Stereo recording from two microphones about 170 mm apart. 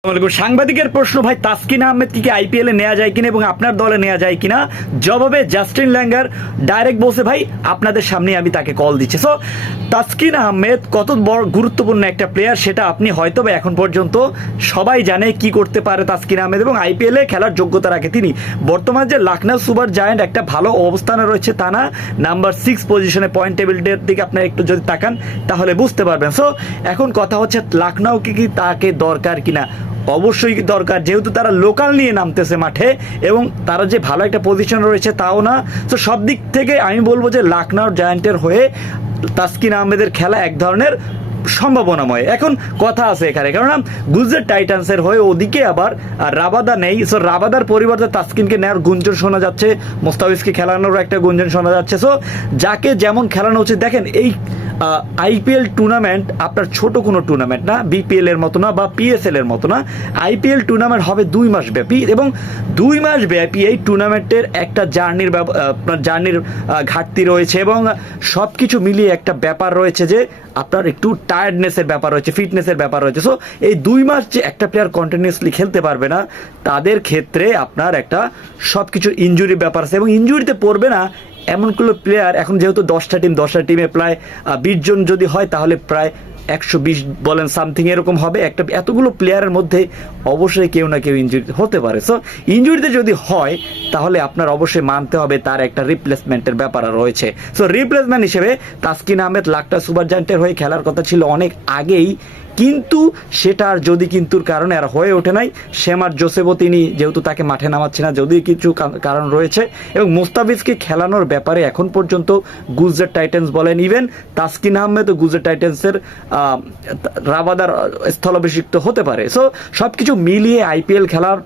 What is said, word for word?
সাংবাদিকের প্রশ্ন, ভাই তাসকিন আহমেদকে কি আইপিএল এ নেওয়া যায় কিনা এবং আপনার দলে নেওয়া যায় কিনা? জবাবে জাস্টিন ল্যাঙ্গার ডাইরেক্ট বলছে, ভাই আপনাদের সামনে আমি তাকে কল দিচ্ছি। সো তাসকিন আহমেদ কত বড় গুরুত্বপূর্ণ একটা প্লেয়ার সেটা আপনি হয়তো বা এখন পর্যন্ত সবাই জানে কি করতে পারে তাসকিন আহমেদ এবং আইপিএল এ খেলার যোগ্যতা রাখে তিনি। বর্তমান যে লখনৌ সুপার জায়ান্ট একটা ভালো অবস্থানে রয়েছে তা না, নাম্বার সিক্স পজিশনে পয়েন্ট টেবিলের দিকে আপনার একটু যদি তাকান তাহলে বুঝতে পারবেন। সো এখন কথা হচ্ছে লখনৌকে কি তাকে দরকার কিনা? অবশ্যই দরকার, যেহেতু তারা লোকাল নিয়ে নামতেছে মাঠে এবং তারা যে ভালো একটা পজিশন রয়েছে তাও না। তো সব দিক থেকে আমি বলবো যে লখনৌ জায়ান্টের হয়ে তাসকিন আহমেদের খেলা এক ধরনের সম্ভাবনাময়। এখন কথা আছে এখানে, কারণ গুজরাট টাইটান্সের হয়ে ওদিকে আবার রাবাদা নেই। সো রাবাদার পরিবর্তে তাসকিনকে নেওয়ার গুঞ্জন শোনা যাচ্ছে, মোস্তাফিজকে খেলানোর একটা গুঞ্জন শোনা যাচ্ছে। সো যাকে যেমন খেলানো উচিত, দেখেন এই আইপিএল টুর্নামেন্ট আপনার ছোট কোনো টুর্নামেন্ট না, বিপিএল এর মতো না বা পিএসএল এর মতো না। আইপিএল টুর্নামেন্ট হবে দুই মাস ব্যাপী এবং দুই মাস ব্যাপী এই টুর্নামেন্টের একটা জার্নির আপনার জার্নির ঘাটতি রয়েছে এবং সব কিছু মিলিয়ে একটা ব্যাপার রয়েছে যে আপনার একটু টায়ার্ডনেসের ব্যাপার রয়েছে, ফিটনেসের ব্যাপার রয়েছে। সো এই দুই মাস যে একটা প্লেয়ার কন্টিনিউসলি খেলতে পারবে না, তাদের ক্ষেত্রে আপনার একটা সব কিছু ইনজুরির ব্যাপার আছে এবং ইনজুরিতে পড়বে না এমনগুলো প্লেয়ার। এখন যেহেতু দশটা টিম, দশটা টিমে প্রায় বিশ জন যদি হয় তাহলে প্রায় একশো বিশ বলেন সামথিং এরকম হবে। একটা এতগুলো প্লেয়ারের মধ্যে অবশ্যই কেউ না কেউ ইনজুরি হতে পারে। সো ইনজুরিতে যদি হয় তাহলে আপনার অবশ্যই মানতে হবে তার একটা রিপ্লেসমেন্টের ব্যাপার রয়েছে। সো রিপ্লেসমেন্ট হিসেবে তাসকিন আহমেদ লখনৌ সুপার জায়ান্টের হয়ে খেলার কথা ছিল অনেক আগেই, কিন্তু সেটার যদি কিন্তুর কারণে আর হয়ে ওঠে নাই। শেমার জোসেফও তিনি যেহেতু তাকে মাঠে নামাচ্ছে না, যদি কিছু কারণ রয়েছে এবং মোস্তাফিজকে খেলানোর ব্যাপারে এখন পর্যন্ত গুজরাট টাইটান্স বলেন, ইভেন তাসকিন আহমেদ ও গুজরাট টাইটান্সের রাবাদার স্থলাভিষিক্ত হতে পারে। সো সব কিছু মিলিয়ে আইপিএল খেলার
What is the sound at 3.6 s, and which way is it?
A man's voice, 35° right (ahead or behind).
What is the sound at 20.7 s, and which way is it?
Speech, 40° right (ahead or behind).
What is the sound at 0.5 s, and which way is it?
A man's voice, 35° right (ahead or behind).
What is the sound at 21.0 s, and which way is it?
A man's voice, 15° right (ahead or behind).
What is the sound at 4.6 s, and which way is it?
Speech, 10° right (ahead or behind).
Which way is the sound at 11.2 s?
35° right (ahead or behind).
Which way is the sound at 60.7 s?
10° right (ahead or behind).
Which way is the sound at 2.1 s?
10° right (ahead or behind).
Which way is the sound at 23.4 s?
10° right (ahead or behind).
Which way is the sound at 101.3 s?
10° right (ahead or behind).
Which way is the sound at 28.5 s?
10° right (ahead or behind).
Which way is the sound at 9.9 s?
10° right (ahead or behind).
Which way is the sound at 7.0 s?
35° right (ahead or behind).